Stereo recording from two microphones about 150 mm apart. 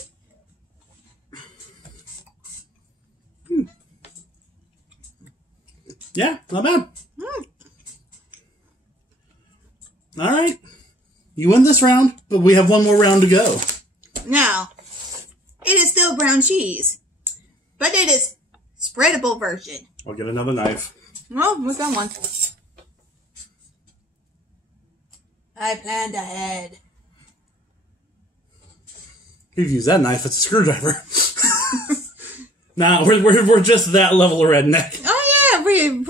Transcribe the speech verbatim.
Hmm. Yeah, not bad. Mm. All right. You win this round, but we have one more round to go. Now, it is still brown cheese, but it is spreadable version. I'll get another knife. Oh, we got one. I planned ahead. If you use that knife, it's a screwdriver. Nah, we're, we're, we're just that level of redneck. Oh, yeah. We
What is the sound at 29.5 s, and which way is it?
Speech, 25° left (ahead or behind).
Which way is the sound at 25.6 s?
Centre (ahead or behind).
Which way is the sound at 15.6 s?
10° right (ahead or behind).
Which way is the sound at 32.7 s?
30° left (ahead or behind).